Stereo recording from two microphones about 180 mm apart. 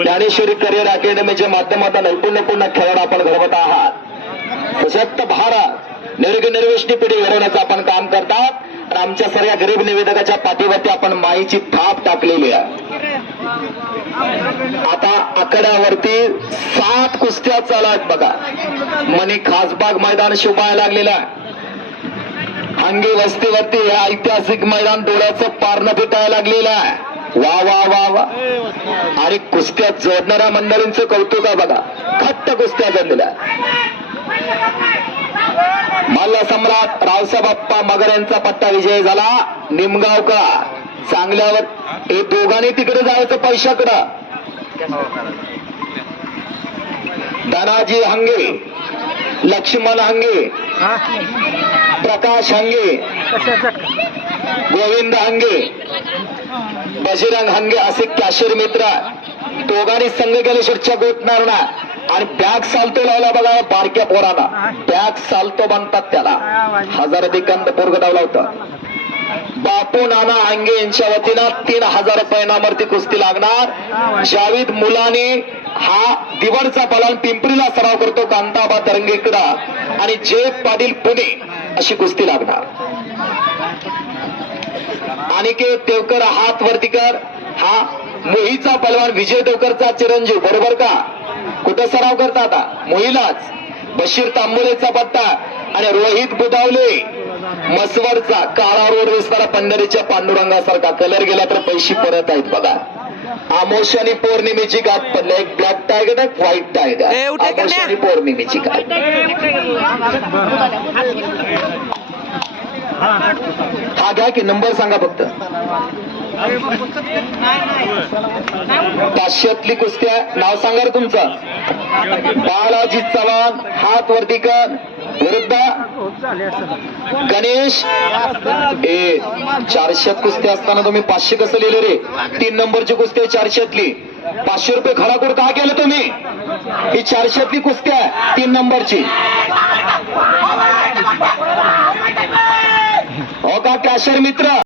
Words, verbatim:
Dnyaneshwari career अकॅडमीच्या माध्यमातून नैपुण्यपूर्ण खेळाडू आपण घडवत आहात। सशक्त भारत निरोगी निर्वेशनी पिढी घडवण्याचं आपण काम करतात। आमच्या सर्व गरीब निवेदकाच्या पाठीवरती आपण माईची थाप टाकलेली आहे। आता आकड्यावरती सात कुस्त्या चालत बघा। मनी खासबाग मैदान शुभायला लागलेला आहे। अंगी वस्तीवरती हे ऐतिहासिक मैदान डोळ्याचं पारणं फिटायला लागलेलं आहे। वा वा वा वा आणि कुस्त्या जोडणाऱ्या मंडळींचं कौतुक आहे बघा। घट्ट कुस्त्या जोडलेल्या मल्ल सम्राट रावसाहेब बाप्पा मगर यांचा पट्टा विजय झाला। निमगावकर चांगल्यावर हे दोघांनी तिकडे जायचं पैशाकडं। धनाजी हंगे, लक्ष्मण हंगे, प्रकाश हंगे, गोविंद हंगे, बजरंग हंगे असे कॅशियर मित्र दोघांनी संघ गेल्याशिवाय गोठणार ना। आणि बॅग चालतो लावला बघा बारक्या पोराला। बॅग चालतो म्हणतात त्याला। हजार दिकांत पोरग लावला होता। बापू नाना हंगे यांच्या वतीनं तीन हजार रुपये इनामावरती कुस्ती लागणार। जावेद मुलानी हा दिवडचा पलान पिंपरीला सराव करतो कांताबा तरंगेकडा आणि जे पाटील पुणे अशी कुस्ती लागणार। अनिकेत देवकर हात वरती कर। हा मोहीचा पलवान विजय देवकरचा चिरंजीव बरोबर का? कुठं सराव करता आता? मोहीलाच। बशीर तांबोलेचा पट्टा आणि रोहित बुदावले मसवरचा काळा रोड विस्तारा पंढरीच्या पांडुरंगासारखा कलर गेला तर पैसे परत आहेत बघा। आमोश आणि पौर्णिमेची गाठ पडली। एक ब्लॅक टायगर एक व्हाईट टायगर। आमोश आणि पौर्णिमेची गाठ। हा घ्या की नंबर सांगा फक्त। पाचशेतली कुस्त्या नाव सांगा रे तुमचं। बालाजी चव्हाण हात वरती कर विरुद्ध गणेश। ए चारशे कुस्त्या असताना तुम्ही पाचशे कसं लिहिले रे? तीन नंबरची कुस्ती चारशेतली पाचशे रुपये खडाखोड का केलं तुम्ही? ही चारशेतली कुस्ती आहे तीन नंबरची। हो का कॅशियर मित्र?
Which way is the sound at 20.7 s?
65° right (ahead or behind).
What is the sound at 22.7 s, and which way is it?
A man's voice, 75° right (ahead or behind).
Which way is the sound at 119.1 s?
65° right (ahead or behind).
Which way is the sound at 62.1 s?
70° right (ahead or behind).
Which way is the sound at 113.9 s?
70° right (ahead or behind).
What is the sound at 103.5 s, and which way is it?
A man's voice, 70° right (ahead or behind).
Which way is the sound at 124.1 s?
70° right (ahead or behind).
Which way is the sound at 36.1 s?
70° right (ahead or behind).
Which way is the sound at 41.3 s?
65° right (ahead or behind).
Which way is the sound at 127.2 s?
70° right (ahead or behind).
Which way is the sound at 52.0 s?
75° right (ahead or behind).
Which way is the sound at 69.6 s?
65° right (ahead or behind).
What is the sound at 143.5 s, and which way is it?
A man's voice, 75° right (ahead or behind).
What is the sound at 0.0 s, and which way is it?
A man's voice, 70° right (ahead or behind).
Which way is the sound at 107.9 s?
65° right (ahead or behind).